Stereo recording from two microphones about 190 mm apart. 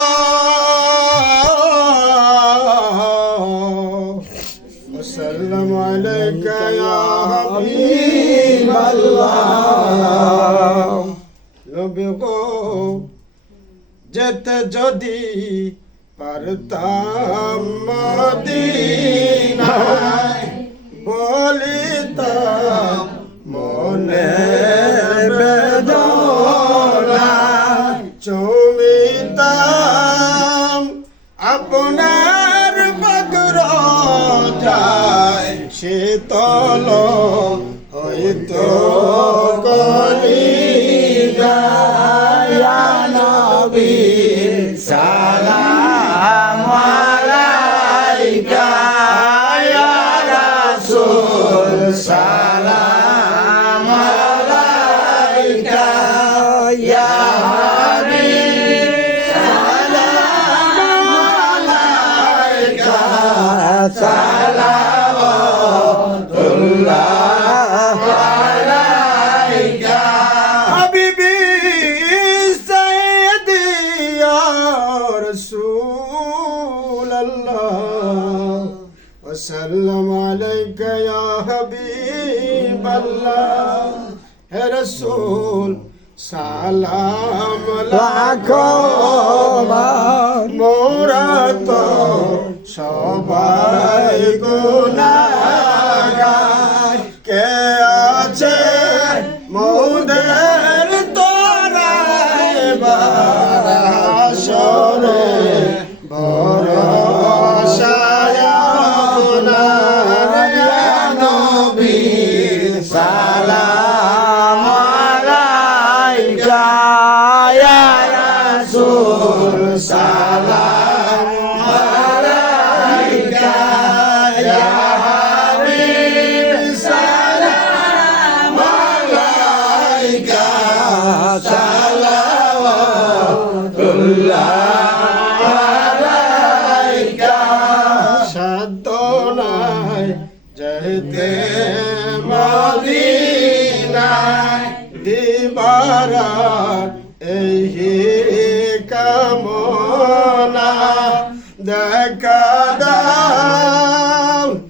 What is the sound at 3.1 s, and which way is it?
Humming, 40° right (ahead or behind).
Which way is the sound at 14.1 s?
Centre (ahead or behind).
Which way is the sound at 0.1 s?
55° right (ahead or behind).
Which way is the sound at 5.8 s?
20° right (ahead or behind).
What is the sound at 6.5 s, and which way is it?
Male singing, 20° right (ahead or behind).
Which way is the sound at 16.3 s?
Centre (ahead or behind).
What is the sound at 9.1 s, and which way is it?
Chant, 30° left (ahead or behind).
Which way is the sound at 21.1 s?
15° right (ahead or behind).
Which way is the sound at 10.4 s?
5° left (ahead or behind).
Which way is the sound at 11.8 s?
5° right (ahead or behind).